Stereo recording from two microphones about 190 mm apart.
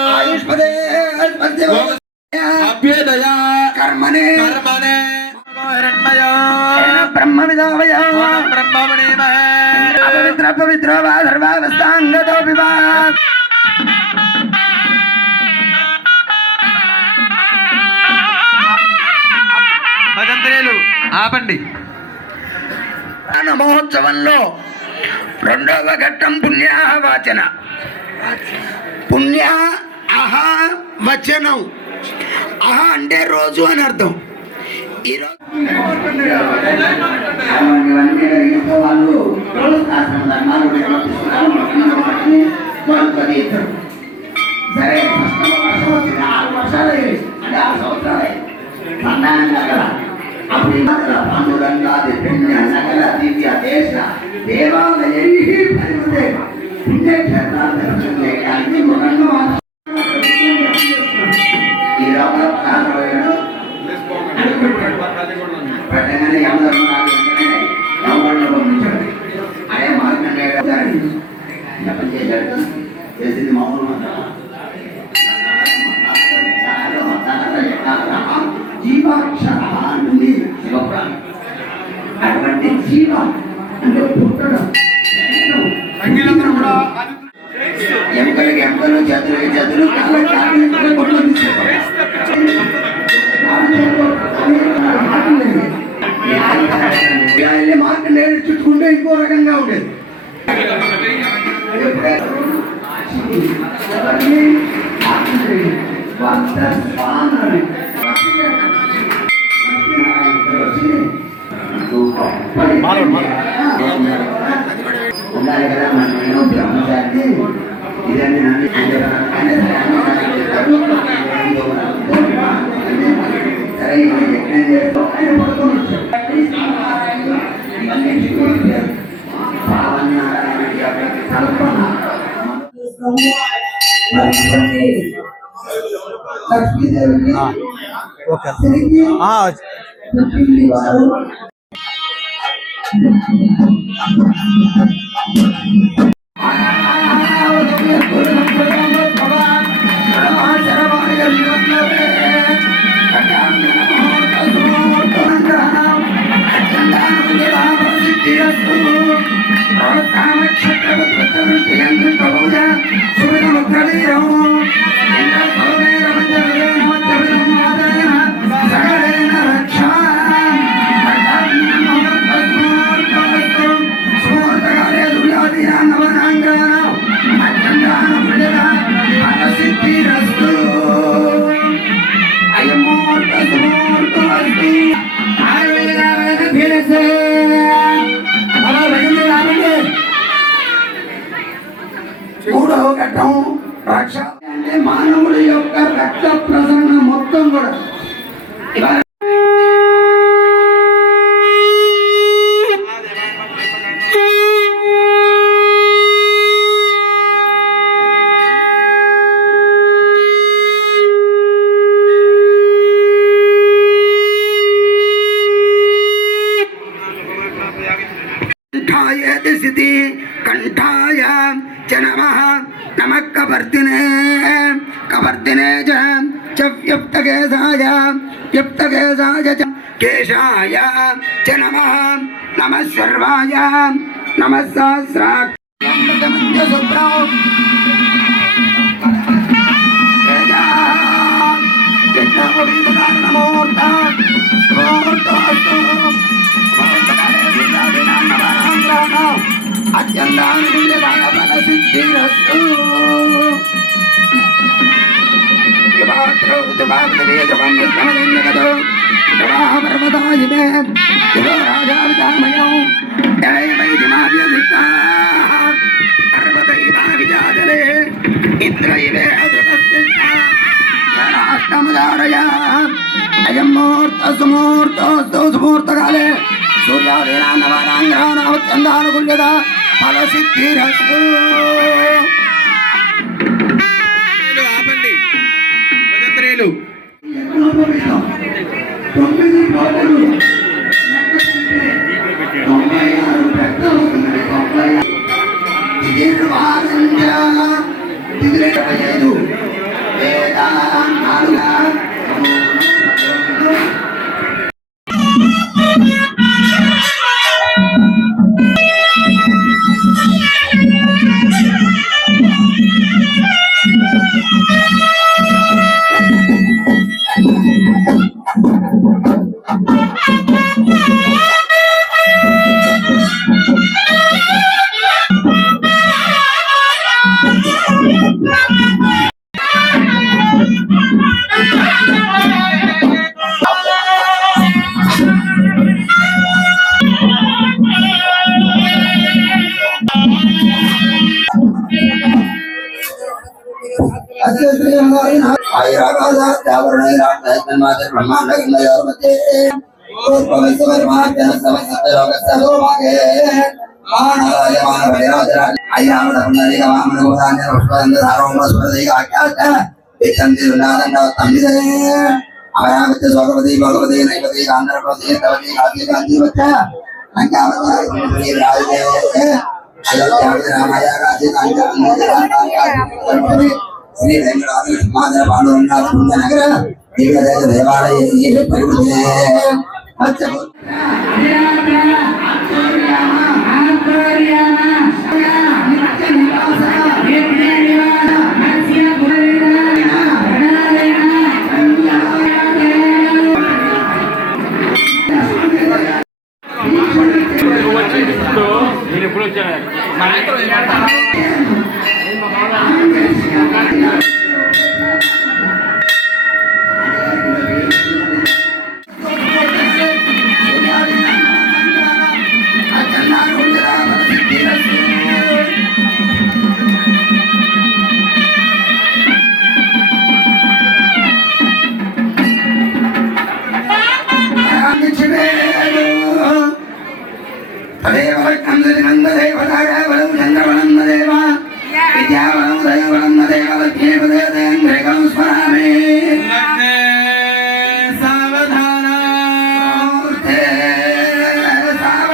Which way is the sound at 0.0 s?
35° right (ahead or behind).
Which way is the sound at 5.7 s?
20° left (ahead or behind).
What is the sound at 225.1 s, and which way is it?
Male singing, 65° left (ahead or behind).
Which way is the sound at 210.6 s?
65° left (ahead or behind).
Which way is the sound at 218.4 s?
65° left (ahead or behind).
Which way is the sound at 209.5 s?
60° left (ahead or behind).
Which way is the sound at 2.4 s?
50° right (ahead or behind).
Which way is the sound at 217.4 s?
45° left (ahead or behind).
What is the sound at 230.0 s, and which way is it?
Speech, 70° left (ahead or behind).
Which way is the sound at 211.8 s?
75° left (ahead or behind).